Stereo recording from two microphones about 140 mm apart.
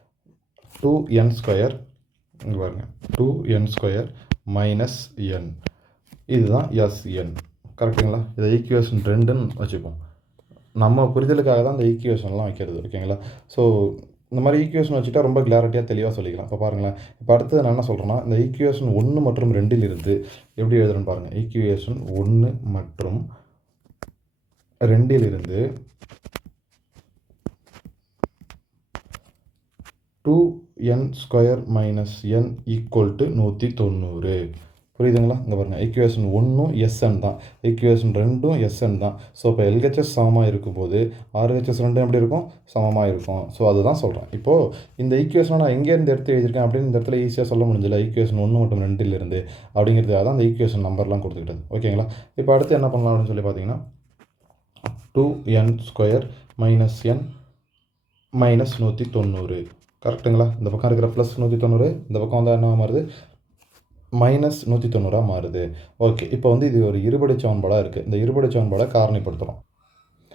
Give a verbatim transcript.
Two n square இங்கே பாருங்கள் two n square minus n இதுதான் எஸ்என். கரெக்டுங்களா? இதை ஈக்குவேஷன் ரெண்டுன்னு வச்சுப்போம். நம்ம புரிதலுக்காக தான் இந்த ஈக்குவேஷன்லாம் வைக்கிறது. ஓகேங்களா? ஸோ இந்த மாதிரி ஈக்குவேஷன் வச்சுட்டா ரொம்ப கிளாரிட்டியாக தெளிவாக சொல்லிக்கலாம். இப்போ பாருங்களேன், இப்போ அடுத்து நான் என்ன சொல்கிறேன்னா இந்த ஈக்குவேஷன் ஒன்று மற்றும் ரெண்டில் இருந்து எப்படி எழுதுறேன்னு பாருங்கள். ஈக்குவேஷன் ஒன்று மற்றும் ரெண்டிலிருந்து two n square minus n equal to நூற்றி தொண்ணூறு. புரியுதுங்களா? இங்கே பாருங்கள், ஈக்குவேஷன் ஒன்றும் எஸ்என் தான், ஈக்குவேஷன் ரெண்டும் எஸ்என் தான். ஸோ இப்போ எல்ஹெச்எஸ் சமமாக இருக்கும்போது ஆர்ஹெச்எஸ் ரெண்டும் எப்படி இருக்கும்? சமமாக இருக்கும். ஸோ அதுதான் சொல்கிறேன். இப்போது இந்த ஈக்குவேஷனை நான் எங்கேருந்து எடுத்து எழுதியிருக்கேன் அப்படின்னு இந்த இடத்துல ஈஸியாக சொல்ல முடிஞ்சல. ஈக்குவேஷன் ஒன்று மற்றும் ரெண்டிலிருந்து அப்படிங்கிறதுக்காக தான் அந்த ஈக்குவேஷன் நம்பர்லாம் கொடுத்துக்கிட்டது. ஓகேங்களா? இப்போ அடுத்து என்ன பண்ணலாம் அப்படின்னு சொல்லி பார்த்தீங்கன்னா two n square minus n minus நூற்றி தொண்ணூறு. கரெக்டுங்களா? இந்த பக்கம் இருக்கிற ப்ளஸ் நூற்றி தொண்ணூறு இந்த பக்கம் வந்தால் என்ன மாறுது? மைனஸ் நூற்றி தொண்ணூறாக மாறுது. ஓகே, இப்போ வந்து இது ஒரு இருபடி சமன்பாடாக இருக்குது. இந்த இருபடி சமன்பாடை காரணிப்படுத்துகிறோம்.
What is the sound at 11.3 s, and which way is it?
Speech, 40° right (ahead or behind).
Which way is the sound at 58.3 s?
30° right (ahead or behind).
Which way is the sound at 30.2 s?
35° right (ahead or behind).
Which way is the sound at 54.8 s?
35° right (ahead or behind).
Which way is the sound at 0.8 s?
45° right (ahead or behind).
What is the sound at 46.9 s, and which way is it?
Speech, 45° right (ahead or behind).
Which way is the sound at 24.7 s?
40° right (ahead or behind).